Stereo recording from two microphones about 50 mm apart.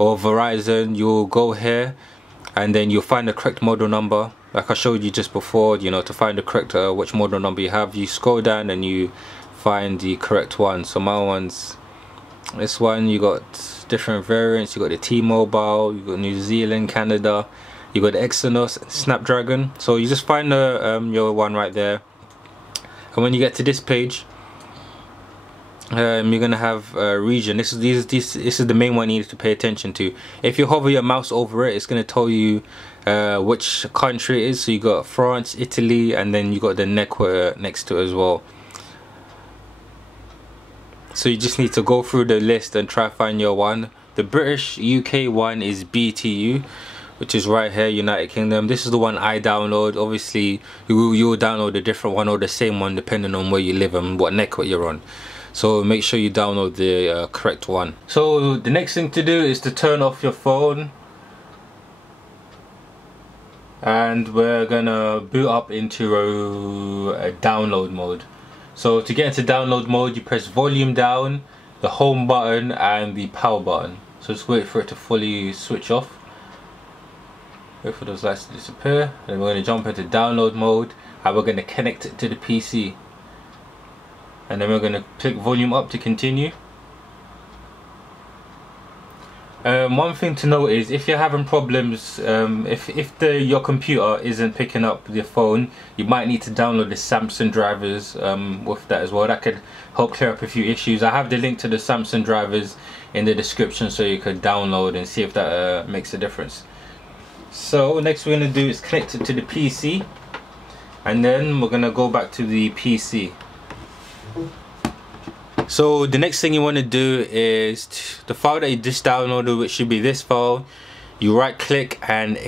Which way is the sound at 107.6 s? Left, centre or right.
Centre.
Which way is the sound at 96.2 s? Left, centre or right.
Centre.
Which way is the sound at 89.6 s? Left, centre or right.
Centre.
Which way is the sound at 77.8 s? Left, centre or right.
Centre.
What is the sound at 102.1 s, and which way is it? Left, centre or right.
Speech, centre.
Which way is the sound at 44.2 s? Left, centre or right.
Centre.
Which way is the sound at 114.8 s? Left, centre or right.
Centre.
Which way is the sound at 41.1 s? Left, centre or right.
Centre.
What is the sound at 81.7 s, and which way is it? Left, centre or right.
Speech, centre.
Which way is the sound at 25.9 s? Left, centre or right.
Centre.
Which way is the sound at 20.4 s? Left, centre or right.
Centre.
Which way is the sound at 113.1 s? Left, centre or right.
Centre.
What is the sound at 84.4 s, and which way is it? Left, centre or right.
Speech, centre.